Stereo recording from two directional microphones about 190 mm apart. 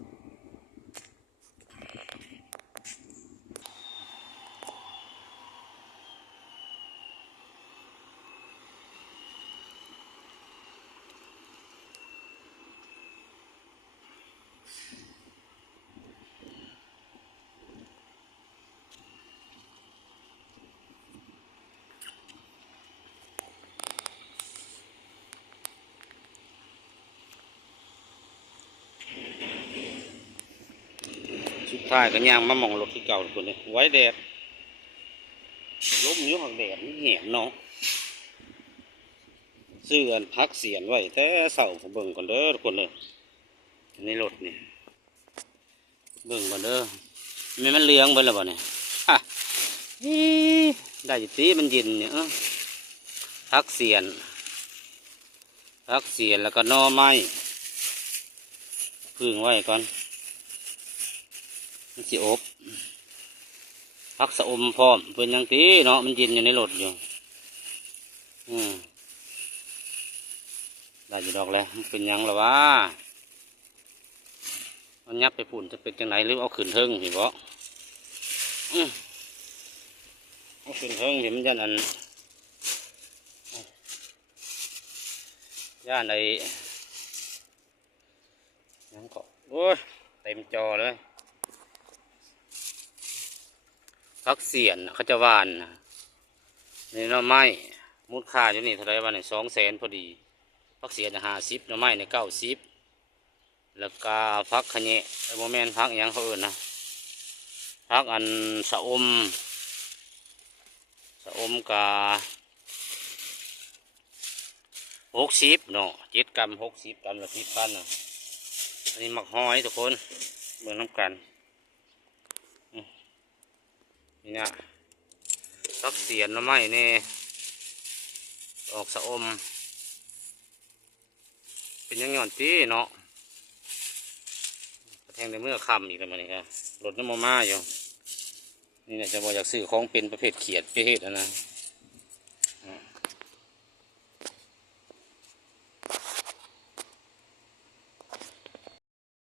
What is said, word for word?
สุดท้ายก็ย่างมามองรถที่เก่าทุกคนเลยไว้แดดล้มนิ้วหักแดดนี่เหี้ยมเนาะซื้ออันพักเสียนไว้แต่เสาผมเบิ่งก่อนเด้อทุกคนเลยในรถนี่เบิ่งก่อนเด้อไม่มันเลี้ยงไปแล้วบ่เนี่ยฮะได้จีตีมันเย็นเนี่ยพักเสียนพักเสียนแล้วก็นอไม้พึ่งไว้ก่อนมันสิอบพักสะอมพร้อมเป็นอย่างที่เนาะมันเย็นอยู่ในรถอยู่อืมได้อยู่ดอกแล้วมันเป็นยังหรอวะมันยับไปฝุ่นจะเป็นจังไหนหรือเอาขืนเทิงเห็นบ่อืมเอาขืนเทิงเห็นมันยันอันย่านไอ้ยังเกาะโอ้ยเต็มจอเลยพักเสียนเขาจะหวานนี่หน่อไม้มูลค่าอยู่นี่เท่าไรวันนี้สองแสนพอดีพักเสียนห้าสิบหน่อไม้ในเก้าสิบแล้วก็พักขะแยะโมเมนต์พักอย่างเขาอื่นนะพักอันสะอมสะอมกาหกสิบเนาะเจ็ดกรัมหกสิบกรัมละสิบพันนะอันนี้หมักหอยทุกคนเบิ่งน้ำกันนี่นะพักเสียนหน่อไม้เนี่ยออกสะอมเป็นยังหย่อนตีเนาะแทงในเมื่อคำอีกแล้วมันนี่ครับรถน้ำมันมาอยู่นี่เนี่ยจะบอกอยากซื้อของเป็นประเภทเขียดประเภทนะนะ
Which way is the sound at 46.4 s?
20° right (ahead or behind).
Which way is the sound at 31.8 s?
10° right (ahead or behind).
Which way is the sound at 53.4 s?
15° right (ahead or behind).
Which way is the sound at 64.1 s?
35° right (ahead or behind).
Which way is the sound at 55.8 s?
25° right (ahead or behind).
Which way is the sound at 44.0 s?
15° right (ahead or behind).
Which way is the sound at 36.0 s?
35° right (ahead or behind).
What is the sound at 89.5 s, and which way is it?
Speech, 10° right (ahead or behind).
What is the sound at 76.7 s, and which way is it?
Speech, 25° right (ahead or behind).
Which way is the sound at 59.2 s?
35° right (ahead or behind).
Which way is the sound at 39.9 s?
45° right (ahead or behind).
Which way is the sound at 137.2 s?
25° right (ahead or behind).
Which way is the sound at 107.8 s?
5° right (ahead or behind).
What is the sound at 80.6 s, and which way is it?
Speech, 35° right (ahead or behind).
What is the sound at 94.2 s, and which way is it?
Speech, 10° right (ahead or behind).